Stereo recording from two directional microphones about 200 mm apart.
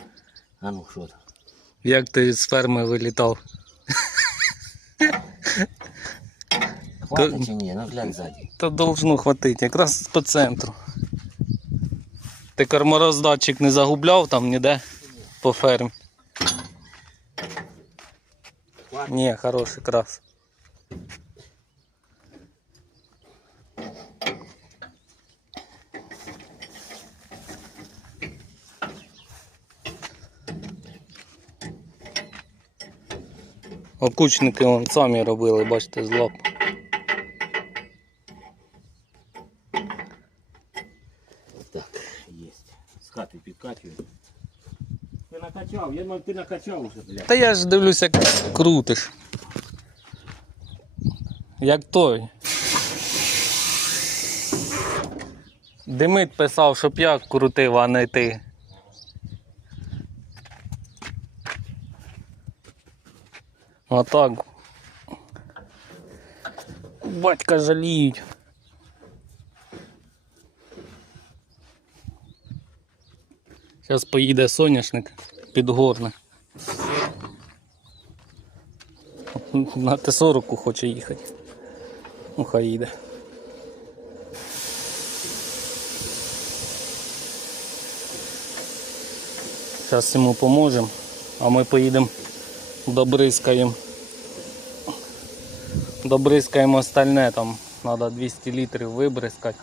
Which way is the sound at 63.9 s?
15° right (ahead or behind).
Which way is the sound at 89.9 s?
35° right (ahead or behind).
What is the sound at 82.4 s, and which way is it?
Speech, 35° right (ahead or behind).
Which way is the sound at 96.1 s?
5° right (ahead or behind).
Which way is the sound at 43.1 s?
5° right (ahead or behind).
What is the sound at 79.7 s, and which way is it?
Speech, 30° right (ahead or behind).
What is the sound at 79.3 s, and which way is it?
Bee, 25° right (ahead or behind).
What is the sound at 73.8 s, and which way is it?
Speech, 55° right (ahead or behind).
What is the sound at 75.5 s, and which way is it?
Speech, 30° right (ahead or behind).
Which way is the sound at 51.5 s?
30° right (ahead or behind).